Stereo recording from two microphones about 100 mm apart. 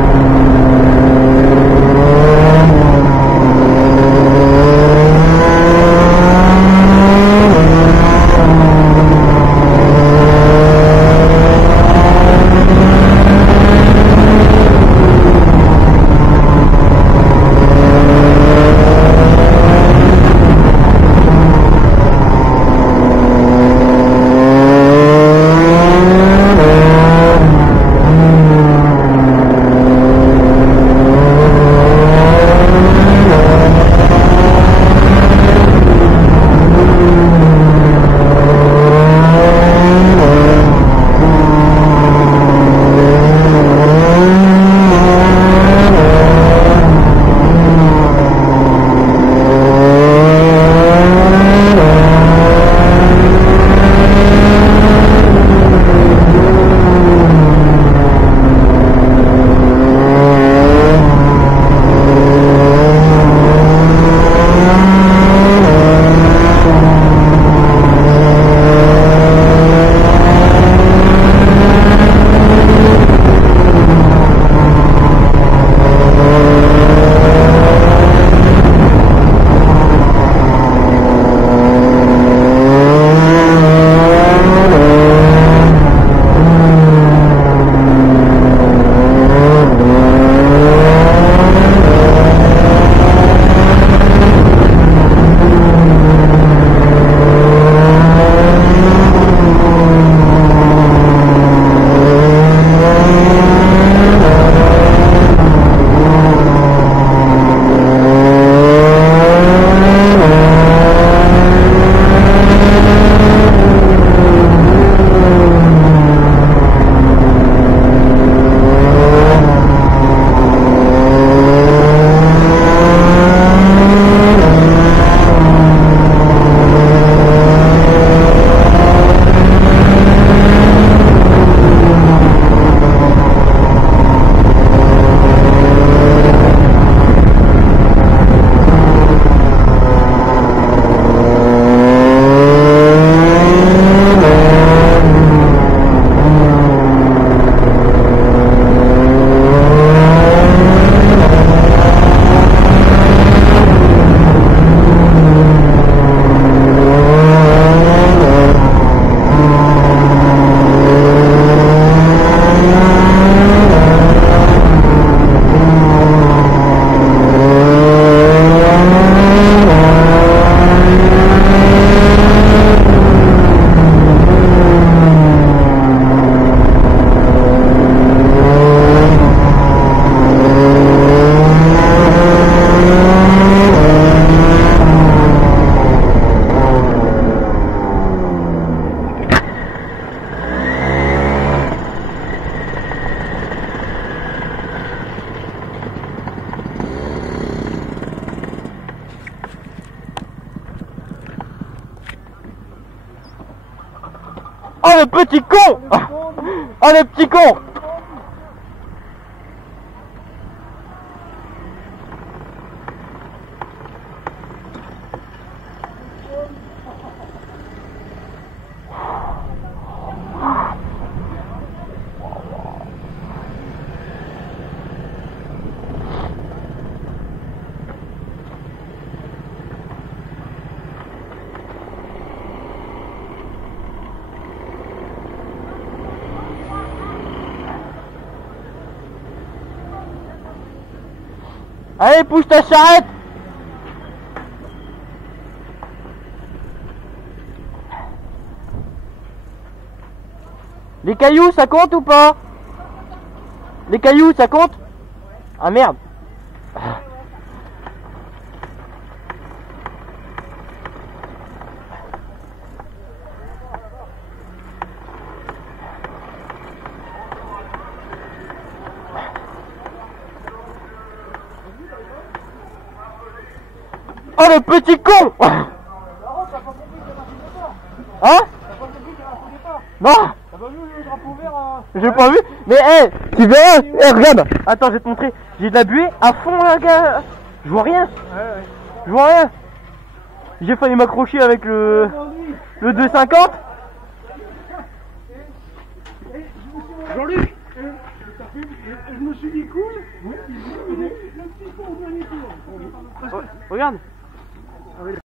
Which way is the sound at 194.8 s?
40° left (ahead or behind).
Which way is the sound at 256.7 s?
45° left (ahead or behind).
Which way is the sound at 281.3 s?
35° left (ahead or behind).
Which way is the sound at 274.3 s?
35° left (ahead or behind).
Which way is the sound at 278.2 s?
30° left (ahead or behind).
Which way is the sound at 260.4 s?
5° right (ahead or behind).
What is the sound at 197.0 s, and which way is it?
Vehicle, 20° left (ahead or behind).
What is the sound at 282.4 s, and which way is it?
A man's voice, 40° left (ahead or behind).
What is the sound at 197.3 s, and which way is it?
Vehicle, 45° left (ahead or behind).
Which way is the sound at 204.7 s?
30° left (ahead or behind).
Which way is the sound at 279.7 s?
30° left (ahead or behind).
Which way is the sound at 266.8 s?
20° right (ahead or behind).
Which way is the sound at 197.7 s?
30° left (ahead or behind).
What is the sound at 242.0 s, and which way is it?
A man's voice, 35° left (ahead or behind).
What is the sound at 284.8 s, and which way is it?
A man's voice, 40° left (ahead or behind).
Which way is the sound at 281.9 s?
30° left (ahead or behind).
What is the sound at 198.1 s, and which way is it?
Vehicle, 20° right (ahead or behind).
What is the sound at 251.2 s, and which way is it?
Speech, 30° left (ahead or behind).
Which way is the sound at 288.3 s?
25° left (ahead or behind).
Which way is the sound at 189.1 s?
45° left (ahead or behind).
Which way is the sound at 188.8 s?
25° left (ahead or behind).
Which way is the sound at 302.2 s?
45° left (ahead or behind).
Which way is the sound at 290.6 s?
40° left (ahead or behind).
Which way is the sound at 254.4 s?
35° left (ahead or behind).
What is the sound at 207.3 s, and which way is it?
Speech, 30° left (ahead or behind).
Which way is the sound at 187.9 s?
25° left (ahead or behind).